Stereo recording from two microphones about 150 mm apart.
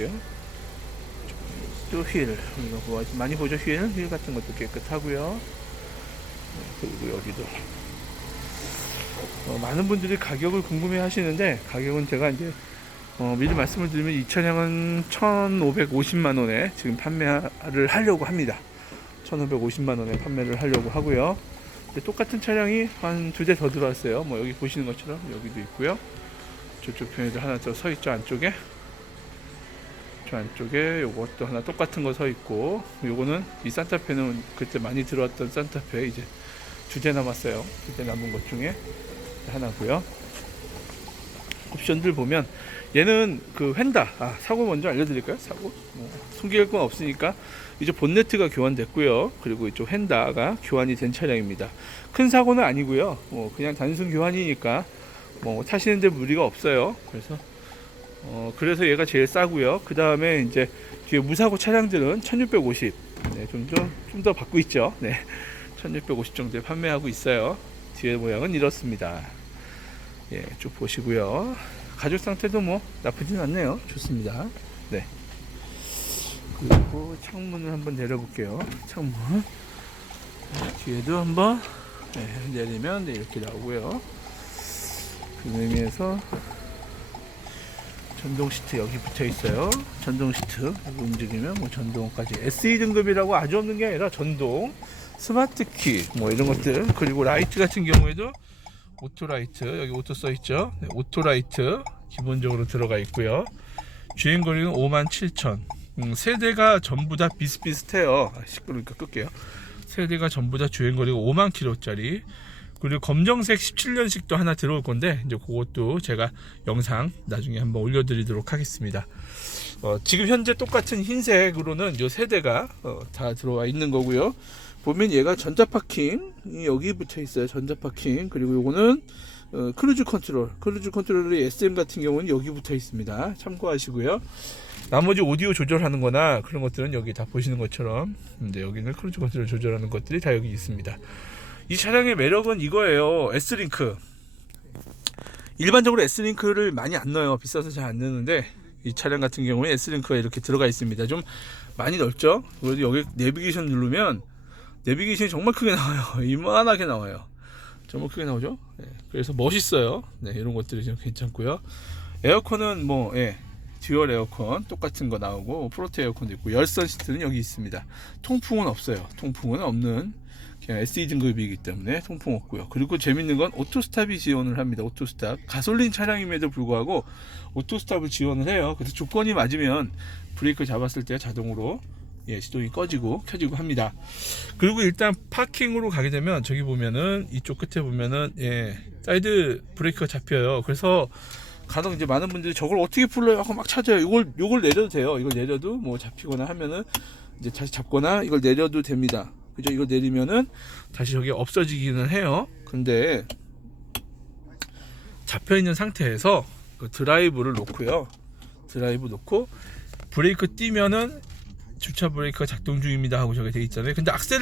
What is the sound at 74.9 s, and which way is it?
Speech, 5° left (ahead or behind).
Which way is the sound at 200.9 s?
10° left (ahead or behind).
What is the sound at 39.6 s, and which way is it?
Speech, 5° left (ahead or behind).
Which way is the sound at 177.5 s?
45° left (ahead or behind).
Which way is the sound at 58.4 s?
Centre (ahead or behind).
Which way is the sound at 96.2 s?
15° left (ahead or behind).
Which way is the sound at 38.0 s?
15° left (ahead or behind).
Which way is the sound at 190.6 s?
Centre (ahead or behind).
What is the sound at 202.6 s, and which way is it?
A man's voice, 25° left (ahead or behind).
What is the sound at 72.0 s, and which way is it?
Speech, 5° left (ahead or behind).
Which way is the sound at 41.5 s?
5° left (ahead or behind).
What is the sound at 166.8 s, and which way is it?
Speech, 25° left (ahead or behind).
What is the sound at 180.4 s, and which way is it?
Speech, 30° left (ahead or behind).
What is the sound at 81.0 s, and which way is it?
Speech, 15° left (ahead or behind).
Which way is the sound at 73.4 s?
25° left (ahead or behind).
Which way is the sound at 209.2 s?
25° left (ahead or behind).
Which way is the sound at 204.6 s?
30° left (ahead or behind).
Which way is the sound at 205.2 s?
10° left (ahead or behind).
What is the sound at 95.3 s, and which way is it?
Speech, 25° left (ahead or behind).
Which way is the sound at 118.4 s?
20° left (ahead or behind).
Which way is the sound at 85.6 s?
10° left (ahead or behind).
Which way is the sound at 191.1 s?
25° left (ahead or behind).